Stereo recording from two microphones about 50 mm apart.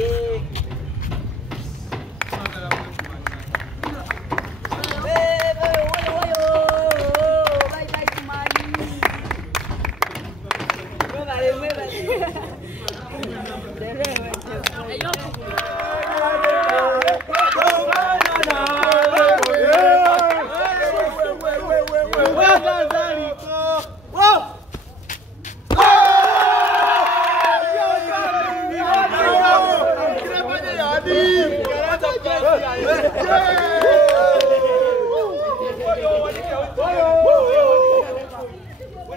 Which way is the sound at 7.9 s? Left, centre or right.
Right.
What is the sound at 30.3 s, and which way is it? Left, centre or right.
Chatter, right.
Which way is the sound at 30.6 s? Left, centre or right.
Centre.